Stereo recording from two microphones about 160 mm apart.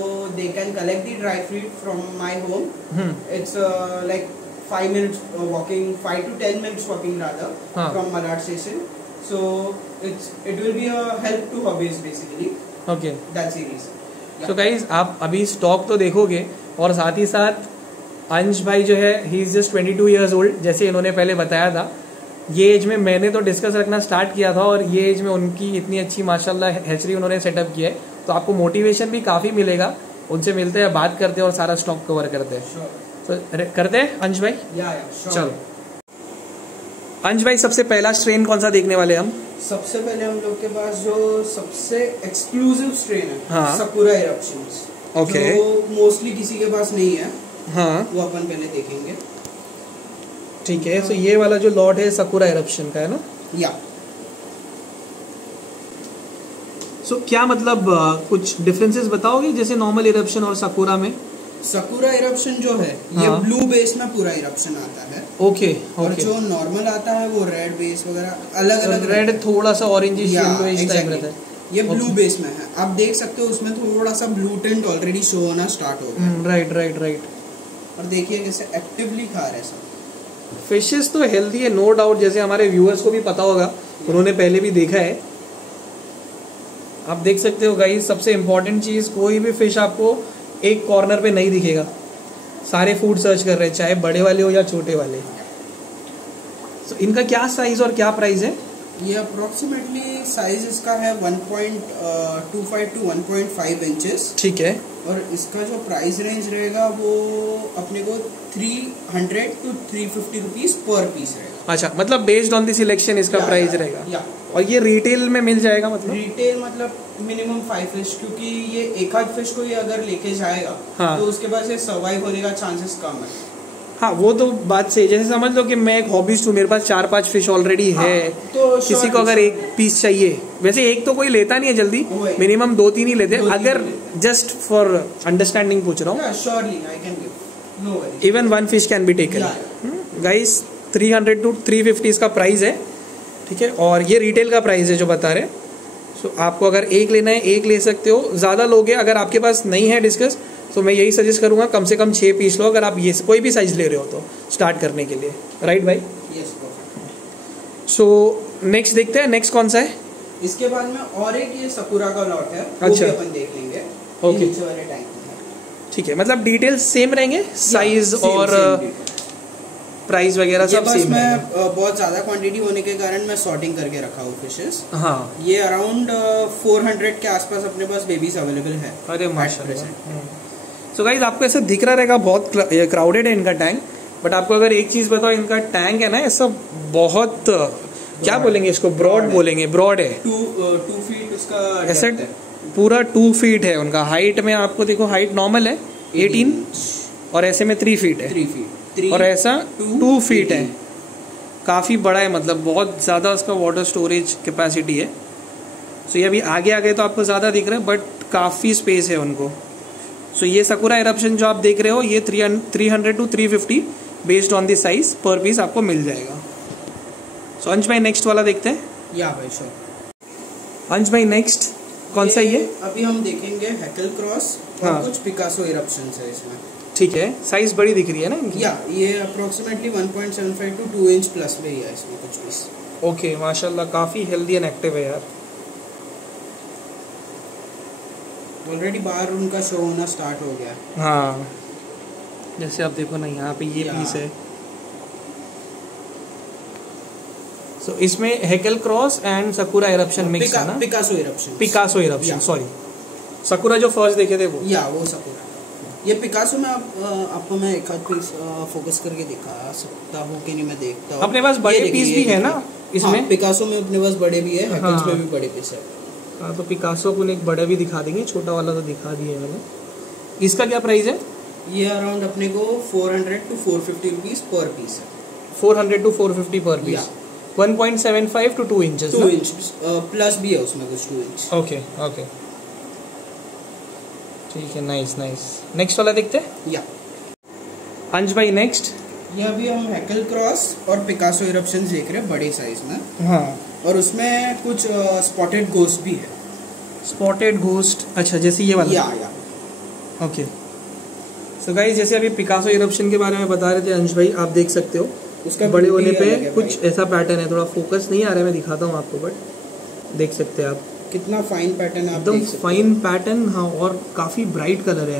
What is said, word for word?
So they can collect the dry fruit from my home. Hmm. It's uh, like five minutes uh, walking, five to ten minutes walking rather huh. from Malad station. So it's it will be a help to hobbies basically. Okay. That series. Yeah. So guys, आप अभी stock तो देखोगे और साथ ही साथ अंश भाई जो है he is just twenty two years old, जैसे इन्होंने पहले बताया था. ये एज में मैंने तो डिस्कस रखना स्टार्ट किया था और ये एज में उनकी इतनी अच्छी माशाल्लाह हैचरी उन्होंने सेटअप किया है. तो आपको मोटिवेशन भी काफी मिलेगा. उनसे मिलते हैं, बात करते हैं और सारा स्टॉक कवर करते हैं. तो करते हैं अंश भाई. या, या, चलो अंश भाई, सबसे पहला स्ट्रेन कौन सा देखने वाले हम? सबसे पहले हम लोग के पास जो सबसे एक्सक्लूसिव स्ट्रेन है हाँ. Sakura eruptions. ओके. जो मोस्टली किसी के पास नहीं है हाँ. वो अपन पहले देखेंगे. ठीक है. तो ये वाला जो लॉट है सकुरा इरप्शन का है ना? या. सो so, क्या मतलब uh, कुछ डिफरेंसेस बताओगे जैसे नॉर्मल इरप्शन और सकुरा में? सकुरा इरप्शन जो है हाँ. ये ब्लू बेस में पूरा इरप्शन आता है. ओके. और जो नॉर्मल आता है वो रेड बेस वगैरह अलग अलग. रेड थोड़ा सा ऑरेंजिश येलोइश टाइप रहता है. ये ब्लू okay. बेस में है. आप देख सकते हो उसमें थोड़ा सा ब्लू टिंट ऑलरेडी शो होना स्टार्ट हो गया. Right right right. और देखिए कैसे एक्टिवली खा रहे सब. फिशेस तो हेल्दी है नो डाउट, जैसे हमारे व्यूअर्स को भी पता होगा, उन्होंने पहले भी देखा है. आप देख सकते हो गाइस, सबसे इम्पोर्टेंट चीज, कोई भी फिश आपको एक कॉर्नर पे नहीं दिखेगा. सारे फूड सर्च कर रहे हैं, चाहे बड़े वाले हो या छोटे वाले. so, इनका क्या साइज और क्या प्राइस है? ये अप्रोक्सीमेटली साइज इसका है one point two five to one point five inches. ठीक है. और इसका जो प्राइस रेंज रहेगा वो अपने को three hundred to three fifty rupees per piece रहेगा. अच्छा, मतलब बेस्ड ऑन द सिलेक्शन इसका प्राइस रहेगा. या. और ये रिटेल में मिल जाएगा? मतलब रिटेल मतलब मिनिमम फाइव फिश, क्योंकि ये एक आध फिश को ये अगर लेके जाएगा हाँ. तो उसके पास ये सर्वाइव होने का चांसेस कम है. हाँ, वो तो बात सही. जैसे समझ लो कि मैं एक हॉबीस्ट हूँ, मेरे पास चार पांच फिश ऑलरेडी है हाँ, तो किसी को अगर एक पीस चाहिए, वैसे एक तो कोई लेता नहीं है जल्दी, मिनिमम दो तीन ही लेते हैं. अगर जस्ट फॉर अंडरस्टैंडिंग पूछ रहा हूँ, even one fish can be taken. Guys three hundred to three fifty इसका प्राइस है. ठीक है. और ये रिटेल का प्राइस है जो बता रहे. सो so, आपको अगर एक लेना है एक ले सकते हो. ज़्यादा लोगे, अगर आपके पास नहीं है डिस्कस, तो मैं यही सजेस्ट करूंगा कम से कम छः पीस लो, अगर आप ये कोई भी साइज ले रहे हो तो स्टार्ट करने के लिए. राइट भाई? यस. सो नेक्स्ट देखते हैं, नेक्स्ट कौन सा है? इसके बाद में और एक ये सकुरा का लॉट है. अच्छा, वो भी अपन देख लेंगे. ओके. ठीक है, मतलब डिटेल्स सेम रहेंगे, साइज और प्राइस वगैरह सब सेम है। मैं बहुत ज्यादा क्वांटिटी होने के कारण मैं सॉर्टिंग करके रखा हूँ फिशेस। हाँ, ये अराउंड फोर हंड्रेड के आसपास अपने पास बेबीज अवेलेबल है। अरे माशाल्लाह। सो गाइस, आपको ऐसा दिख रहा रहेगा बहुत क्राउडेड है इनका टैंक, बट आपको अगर एक चीज बताओ, इनका टैंक है ना ऐसा बहुत, क्या बोलेंगे इसको, ब्रॉड बोलेंगे, ब्रॉड है, टू टू फीट उसका ऐसा पूरा टू फीट है उनका। हाइट में आपको देखो, हाइट नॉर्मल है एटीन और ऐसे में थ्री फीट है, थ्री फीट और ऐसा टू फीट है, काफी बड़ा है, मतलब बहुत ज्यादा उसका वाटर स्टोरेज कैपेसिटी है। सो ये अभी आगे आ गए तो आपको ज्यादा दिख रहा है, बट काफी स्पेस है उनको। सो ये सकुरा इरप्शन जो आप देख रहे हो, ये three hundred to three fifty based on the size पर पीस आपको मिल जाएगा। सो अंश भाई नेक्स्ट वाला देखते हैं। या भाई श्योर। अंश भाई नेक्स्ट कौन सा ये? अभी हम देखेंगे हैकल क्रॉस और हाँ। कुछ पिकासो इरप्शंस है इसमें। ठीक है, साइज बड़ी दिख रही है ना इनकी? या ये approximately one point seven five to to inch plus में ही है इसमें कुछ पीस। ओके, माशाल्लाह काफी हेल्दी एंड एक्टिव है यार। ऑलरेडी बाहर उनका शो होना स्टार्ट हो गया। हाँ, जैसे आप देखो ना यहाँ पे ये पीस है। सो so, इसमें हैकल cross and sakura eruption mix है ना? Picasso eruption. Picasso eruption, sorry, sakura जो फर्स्ट देखे थे वो। या वो सकुरा। ये पिकासो में आप, आपको मैं एक आध पीस फोकस करके दिखा सकता हूँ कि नहीं, मैं देखता हूँ। अपने पास बड़े पीस भी है ना इसमें? हाँ, पिकासो में अपने पास बड़े भी है, हैकल्स में भी बड़े पीस है। हाँ, तो पिकासो को एक बड़ा भी दिखा देंगे, छोटा वाला तो दिखा दिए मैंने। इसका क्या प्राइस है? ये अराउंड अपने को four hundred to four fifty rupees पर पीस है। Four hundred to four fifty पर piece. One point seven five to two inches. To inch plus भी है उसमें कुछ, टू इंच। ओके ओके, ठीक है, नाइस नाइस। नेक्स्ट वाला देखते हैं। या अंश भाई नेक्स्ट। ये अभी हम हैकल क्रॉस और पिकासो इरप्शंस देख रहे हैं बड़े साइज में। हाँ, और उसमें कुछ स्पॉटेड गोस्ट भी है। स्पॉटेड गोस्ट, अच्छा, जैसे ये वाला। या या ओके। सो गाइस, जैसे अभी पिकासो इरप्शन के बारे में बता रहे थे अंश भाई, आप देख सकते हो उसका बड़े होने पे कुछ ऐसा पैटर्न है। थोड़ा फोकस नहीं आ रहा है, मैं दिखाता हूँ आपको, बट देख सकते हैं आप कितना फाइन पैटर्न, एकदम फाइन पैटर्न। हाँ, और काफी ब्राइट कलर है।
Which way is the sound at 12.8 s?
Centre (ahead or behind).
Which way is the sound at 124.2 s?
30° left (ahead or behind).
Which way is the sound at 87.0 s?
10° left (ahead or behind).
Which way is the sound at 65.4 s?
Centre (ahead or behind).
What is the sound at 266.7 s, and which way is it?
Speech, 10° left (ahead or behind).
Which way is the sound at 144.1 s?
5° left (ahead or behind).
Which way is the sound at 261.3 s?
10° left (ahead or behind).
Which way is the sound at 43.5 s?
10° left (ahead or behind).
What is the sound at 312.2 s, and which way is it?
A man's voice, centre (ahead or behind).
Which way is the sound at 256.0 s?
80° right.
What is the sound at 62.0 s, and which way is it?
A man's voice, 70° right (ahead or behind).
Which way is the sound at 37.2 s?
10° left (ahead or behind).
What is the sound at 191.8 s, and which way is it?
Speech, 15° left (ahead or behind).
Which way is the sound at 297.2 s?
5° left (ahead or behind).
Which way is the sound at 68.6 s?
20° right (ahead or behind).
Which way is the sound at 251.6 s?
10° left (ahead or behind).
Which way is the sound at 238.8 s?
80° right.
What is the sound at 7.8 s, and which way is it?
Speech, 10° right (ahead or behind).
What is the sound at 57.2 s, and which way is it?
A man's voice, centre (ahead or behind).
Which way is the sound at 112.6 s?
10° left (ahead or behind).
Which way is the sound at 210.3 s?
10° left (ahead or behind).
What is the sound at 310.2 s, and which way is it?
Speech, 5° left (ahead or behind).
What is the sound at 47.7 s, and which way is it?
A man's voice, centre (ahead or behind).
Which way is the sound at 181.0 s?
10° left (ahead or behind).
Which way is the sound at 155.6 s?
5° right (ahead or behind).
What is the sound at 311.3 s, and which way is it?
Speech, 45° right (ahead or behind).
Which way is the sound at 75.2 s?
25° right (ahead or behind).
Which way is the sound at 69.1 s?
Centre (ahead or behind).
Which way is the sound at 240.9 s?
15° left (ahead or behind).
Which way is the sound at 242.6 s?
10° left (ahead or behind).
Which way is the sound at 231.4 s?
90° right.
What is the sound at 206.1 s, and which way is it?
A man's voice, 10° left (ahead or behind).